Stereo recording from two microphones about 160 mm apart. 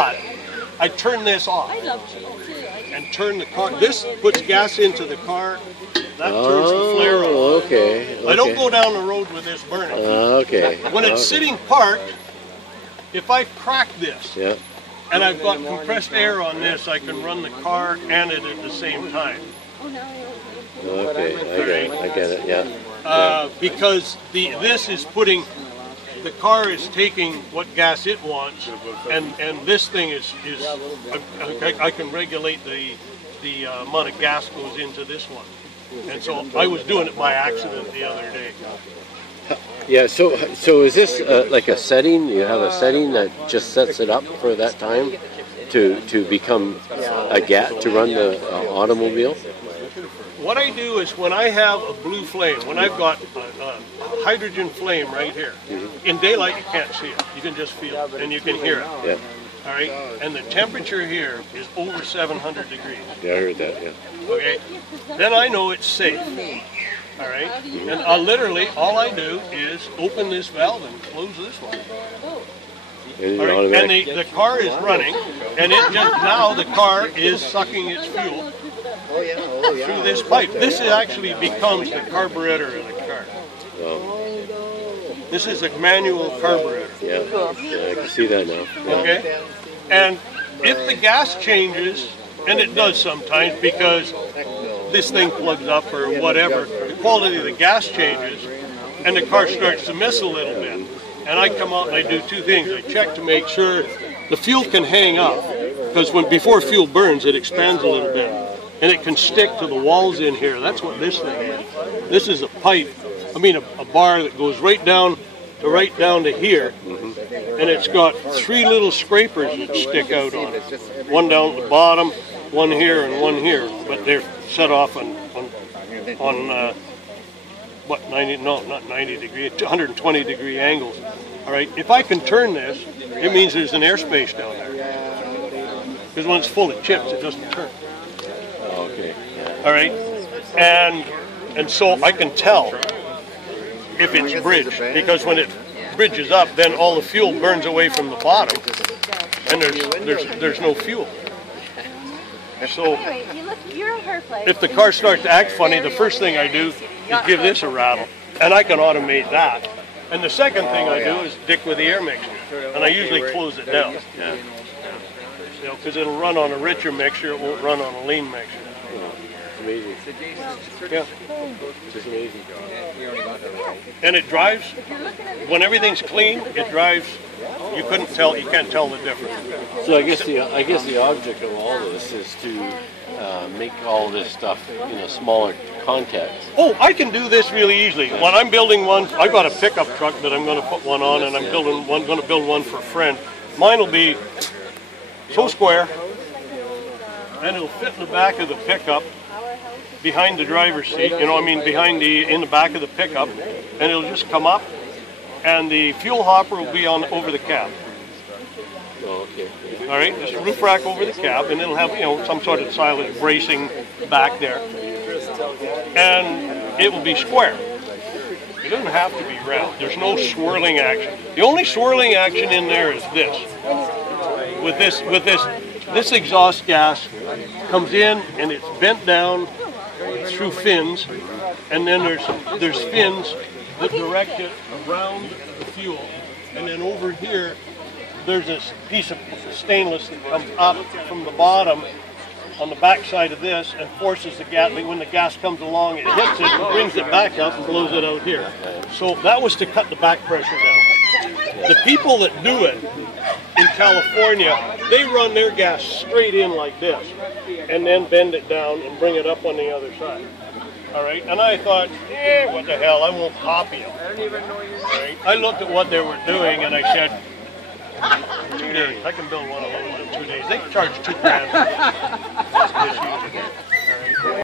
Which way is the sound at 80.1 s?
20° right (ahead or behind).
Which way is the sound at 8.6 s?
25° right (ahead or behind).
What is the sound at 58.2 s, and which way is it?
A man's voice, 15° right (ahead or behind).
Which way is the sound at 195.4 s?
20° right (ahead or behind).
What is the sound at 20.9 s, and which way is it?
Speech, 60° left (ahead or behind).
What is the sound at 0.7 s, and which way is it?
A man's voice, 15° right (ahead or behind).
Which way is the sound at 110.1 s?
30° right (ahead or behind).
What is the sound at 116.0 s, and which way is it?
Speech, 5° right (ahead or behind).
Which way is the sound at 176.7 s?
15° right (ahead or behind).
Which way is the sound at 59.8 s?
5° right (ahead or behind).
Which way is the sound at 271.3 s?
20° left (ahead or behind).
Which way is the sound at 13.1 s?
25° right (ahead or behind).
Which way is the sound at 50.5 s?
10° right (ahead or behind).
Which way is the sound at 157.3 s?
10° right (ahead or behind).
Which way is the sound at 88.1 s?
60° left (ahead or behind).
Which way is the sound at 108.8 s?
20° right (ahead or behind).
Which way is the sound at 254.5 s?
45° left (ahead or behind).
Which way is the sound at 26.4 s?
15° right (ahead or behind).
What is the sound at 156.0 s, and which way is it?
A man's voice, 5° left (ahead or behind).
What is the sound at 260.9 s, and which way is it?
Speech, 40° left (ahead or behind).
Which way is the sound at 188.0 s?
5° right (ahead or behind).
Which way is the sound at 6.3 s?
55° left (ahead or behind).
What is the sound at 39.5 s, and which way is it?
A man's voice, 60° left (ahead or behind).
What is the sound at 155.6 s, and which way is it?
A man's voice, 5° right (ahead or behind).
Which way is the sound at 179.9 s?
45° left (ahead or behind).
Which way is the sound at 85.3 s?
15° right (ahead or behind).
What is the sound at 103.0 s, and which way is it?
Speech, 35° right (ahead or behind).